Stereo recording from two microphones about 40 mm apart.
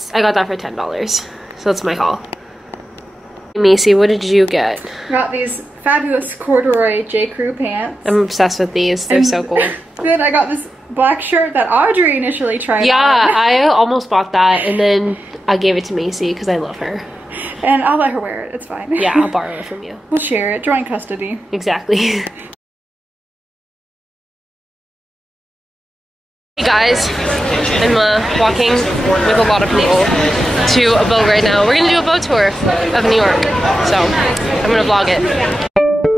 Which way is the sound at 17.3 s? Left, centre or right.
Right.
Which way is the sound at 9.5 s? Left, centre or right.
Right.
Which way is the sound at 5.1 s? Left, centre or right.
Right.